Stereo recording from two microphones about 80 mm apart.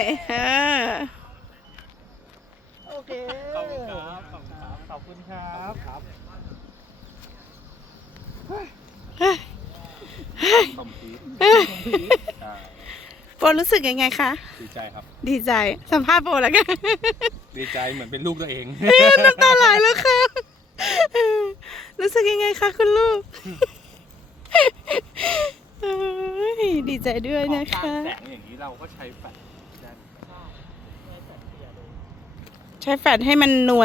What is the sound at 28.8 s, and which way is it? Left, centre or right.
Speech, right.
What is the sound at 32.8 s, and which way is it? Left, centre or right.
Speech, centre.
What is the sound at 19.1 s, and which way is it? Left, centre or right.
Speech, right.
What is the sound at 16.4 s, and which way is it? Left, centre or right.
Speech, centre.